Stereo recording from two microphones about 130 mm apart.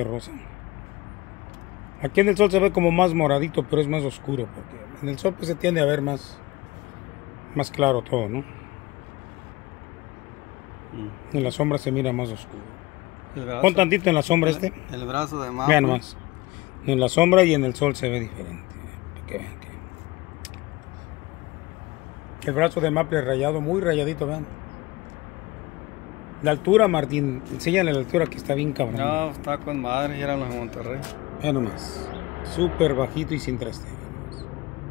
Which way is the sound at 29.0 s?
90° right.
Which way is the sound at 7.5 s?
10° right (ahead or behind).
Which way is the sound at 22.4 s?
Centre (ahead or behind).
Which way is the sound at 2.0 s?
5° right (ahead or behind).